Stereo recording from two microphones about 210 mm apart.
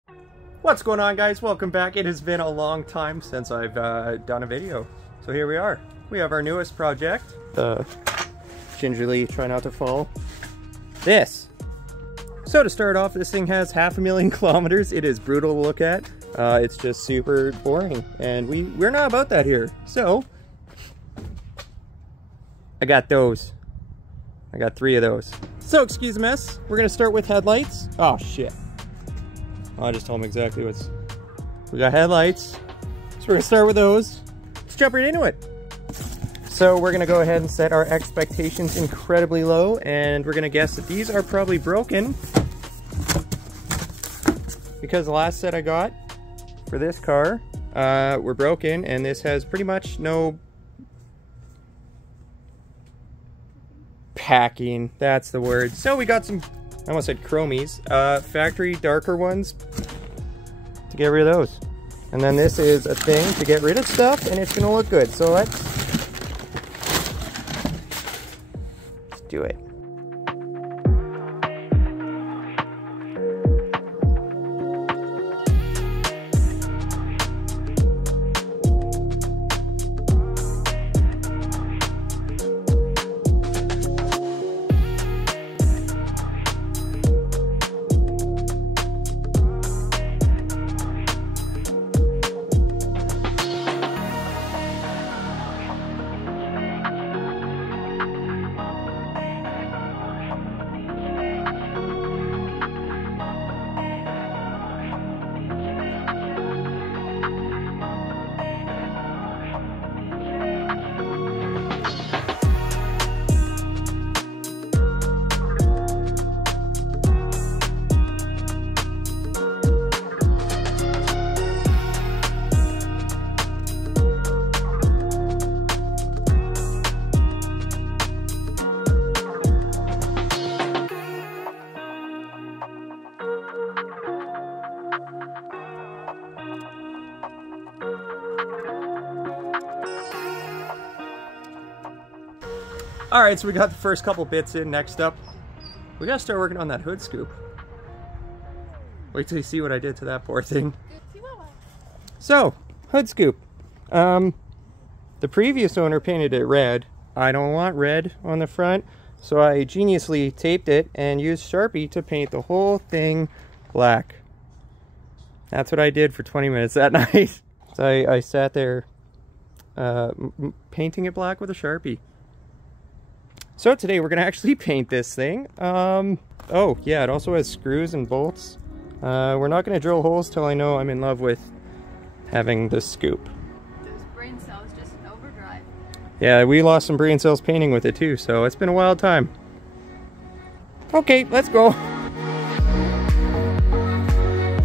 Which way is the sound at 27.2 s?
30° right (ahead or behind).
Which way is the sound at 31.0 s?
Centre (ahead or behind).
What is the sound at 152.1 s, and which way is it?
Speech, 15° right (ahead or behind).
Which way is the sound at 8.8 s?
10° right (ahead or behind).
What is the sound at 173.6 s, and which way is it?
Speech, 5° right (ahead or behind).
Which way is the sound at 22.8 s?
10° right (ahead or behind).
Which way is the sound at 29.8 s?
30° right (ahead or behind).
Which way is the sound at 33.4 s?
30° right (ahead or behind).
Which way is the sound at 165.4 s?
10° right (ahead or behind).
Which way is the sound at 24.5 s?
10° right (ahead or behind).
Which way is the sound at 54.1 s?
Centre (ahead or behind).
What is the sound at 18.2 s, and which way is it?
Speech, 20° right (ahead or behind).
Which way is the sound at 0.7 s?
15° right (ahead or behind).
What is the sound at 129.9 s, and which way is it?
Music, centre (ahead or behind).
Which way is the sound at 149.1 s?
25° right (ahead or behind).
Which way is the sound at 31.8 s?
30° right (ahead or behind).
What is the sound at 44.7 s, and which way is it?
Speech, 5° right (ahead or behind).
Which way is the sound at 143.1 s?
25° right (ahead or behind).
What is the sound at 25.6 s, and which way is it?
Speech, 30° right (ahead or behind).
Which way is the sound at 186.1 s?
5° right (ahead or behind).